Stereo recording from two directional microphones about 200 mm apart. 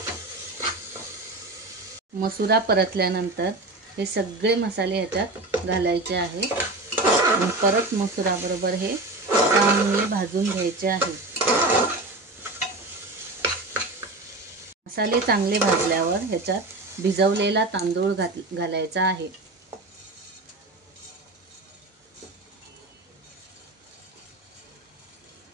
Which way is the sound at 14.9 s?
50° right (ahead or behind).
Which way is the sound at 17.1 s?
60° right (ahead or behind).